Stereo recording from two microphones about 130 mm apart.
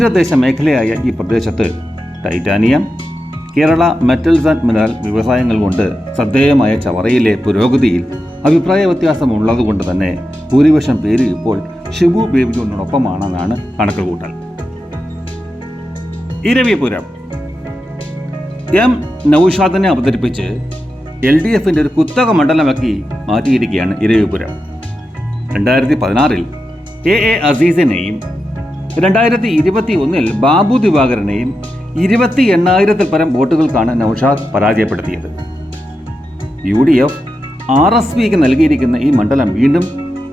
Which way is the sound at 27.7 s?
10° left (ahead or behind).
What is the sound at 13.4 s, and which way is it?
Speech, 10° left (ahead or behind).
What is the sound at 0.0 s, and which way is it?
Speech, 5° left (ahead or behind).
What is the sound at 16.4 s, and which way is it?
Speech, 5° left (ahead or behind).